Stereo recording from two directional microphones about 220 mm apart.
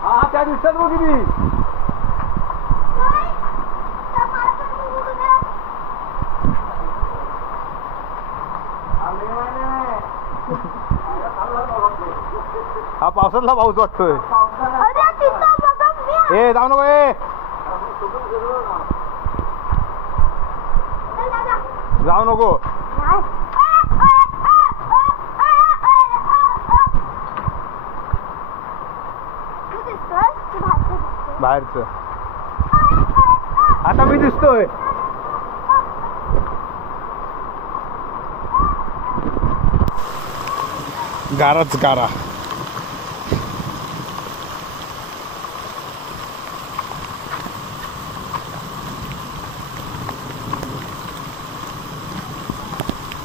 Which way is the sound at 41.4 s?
35° right (ahead or behind).